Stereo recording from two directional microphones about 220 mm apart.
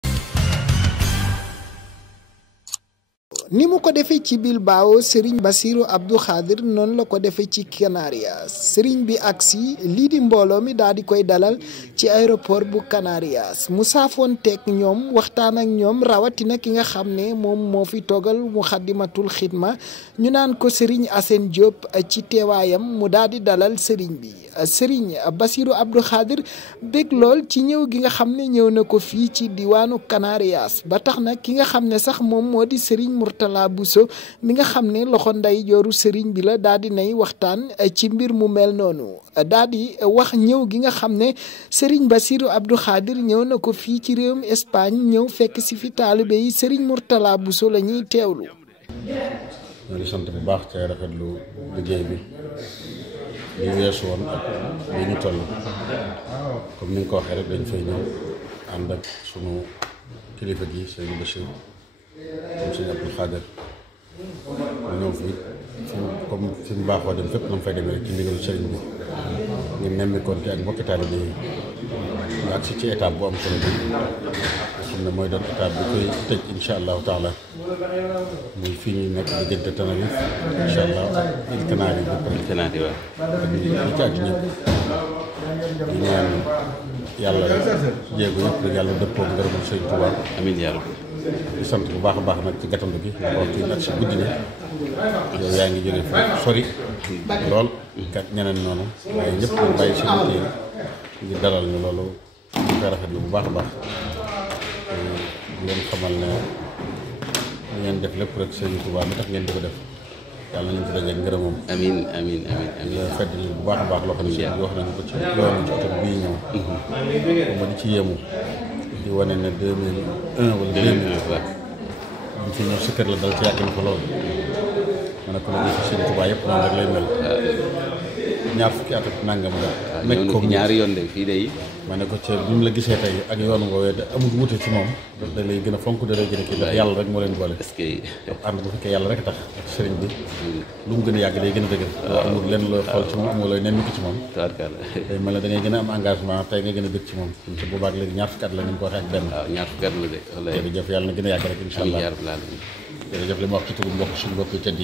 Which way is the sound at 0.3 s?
Centre (ahead or behind).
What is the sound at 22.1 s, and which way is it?
A woman's voice, 30° left (ahead or behind).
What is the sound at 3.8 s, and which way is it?
Speech, 35° left (ahead or behind).